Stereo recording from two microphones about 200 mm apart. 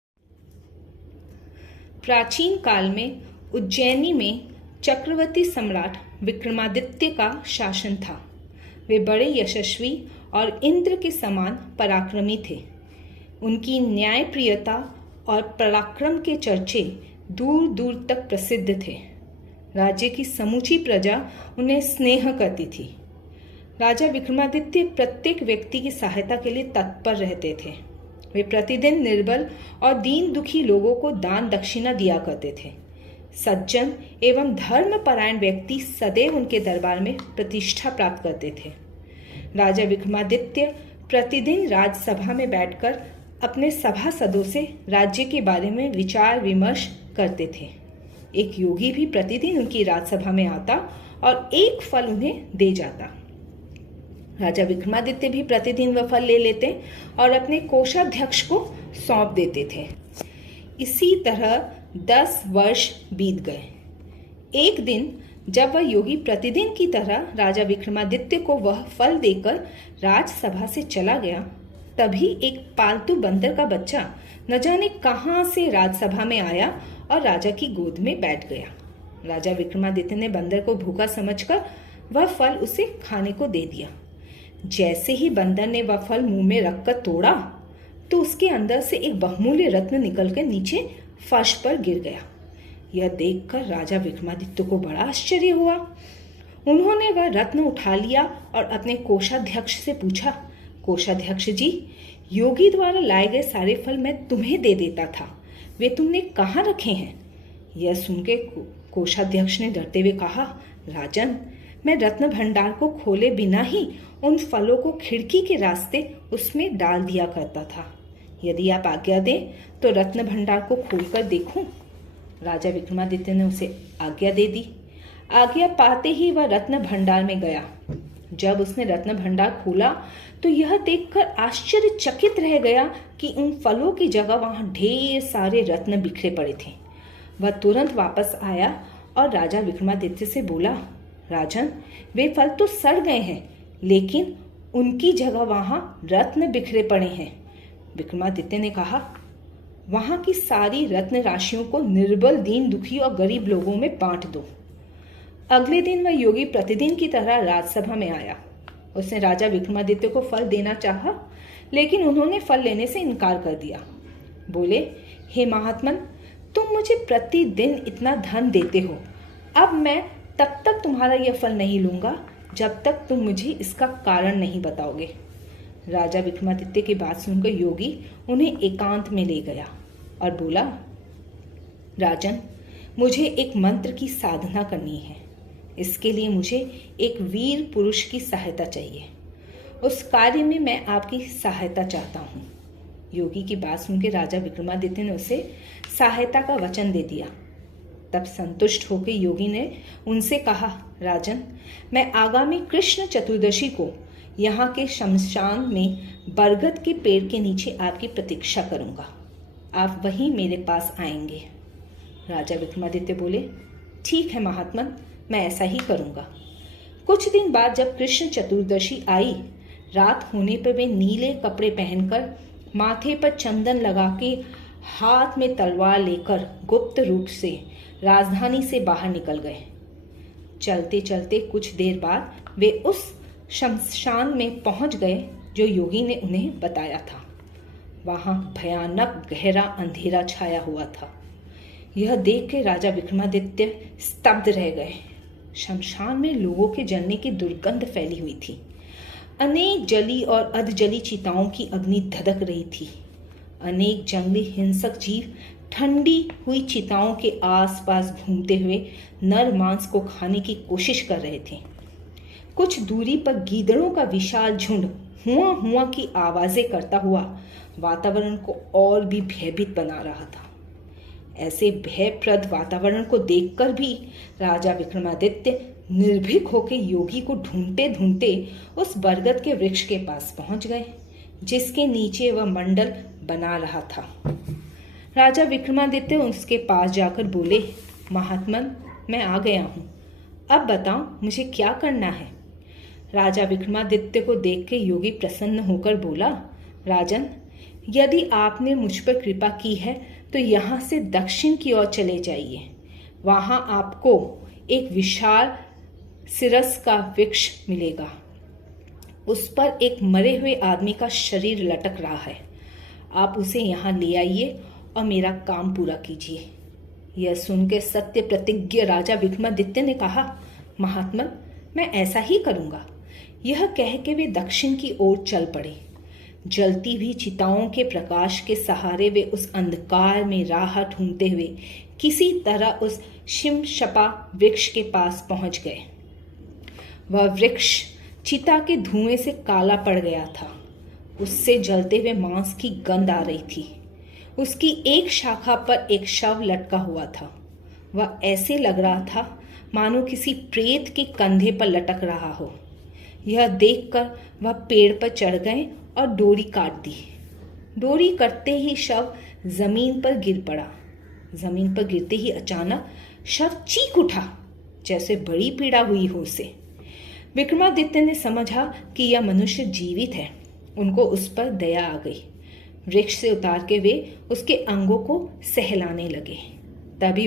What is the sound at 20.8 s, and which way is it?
A woman's voice, 45° left (ahead or behind).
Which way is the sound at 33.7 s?
50° left (ahead or behind).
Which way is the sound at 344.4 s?
40° left (ahead or behind).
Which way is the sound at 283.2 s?
45° left (ahead or behind).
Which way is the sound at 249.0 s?
45° left (ahead or behind).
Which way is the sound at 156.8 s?
40° left (ahead or behind).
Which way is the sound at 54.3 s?
45° left (ahead or behind).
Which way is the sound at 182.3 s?
45° left (ahead or behind).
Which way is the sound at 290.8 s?
40° left (ahead or behind).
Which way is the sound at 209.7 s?
40° left (ahead or behind).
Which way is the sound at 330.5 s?
40° left (ahead or behind).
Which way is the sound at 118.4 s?
50° left (ahead or behind).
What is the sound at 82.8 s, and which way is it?
A woman's voice, 50° left (ahead or behind).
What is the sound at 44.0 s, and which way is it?
A woman's voice, 40° left (ahead or behind).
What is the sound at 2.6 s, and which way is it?
A woman's voice, 45° left (ahead or behind).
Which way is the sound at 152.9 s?
45° left (ahead or behind).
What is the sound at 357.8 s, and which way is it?
A woman's voice, 40° left (ahead or behind).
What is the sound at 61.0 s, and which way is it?
A woman's voice, 45° left (ahead or behind).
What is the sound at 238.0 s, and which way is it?
A woman's voice, 45° left (ahead or behind).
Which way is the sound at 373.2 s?
45° left (ahead or behind).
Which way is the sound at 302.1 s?
50° left (ahead or behind).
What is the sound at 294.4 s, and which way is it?
Speech, 55° left (ahead or behind).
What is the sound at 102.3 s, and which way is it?
Speech, 45° left (ahead or behind).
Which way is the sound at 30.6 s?
45° left (ahead or behind).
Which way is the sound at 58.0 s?
50° left (ahead or behind).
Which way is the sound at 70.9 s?
50° left (ahead or behind).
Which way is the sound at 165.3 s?
45° left (ahead or behind).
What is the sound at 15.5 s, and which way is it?
A woman's voice, 45° left (ahead or behind).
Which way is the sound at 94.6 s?
50° left (ahead or behind).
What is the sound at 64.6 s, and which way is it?
A woman's voice, 45° left (ahead or behind).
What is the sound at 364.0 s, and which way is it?
A woman's voice, 50° left (ahead or behind).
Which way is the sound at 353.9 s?
40° left (ahead or behind).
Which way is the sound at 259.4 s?
45° left (ahead or behind).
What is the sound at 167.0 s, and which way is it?
A woman's voice, 45° left (ahead or behind).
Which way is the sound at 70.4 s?
50° left (ahead or behind).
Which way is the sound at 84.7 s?
50° left (ahead or behind).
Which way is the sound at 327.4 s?
55° left (ahead or behind).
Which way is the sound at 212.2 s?
40° left (ahead or behind).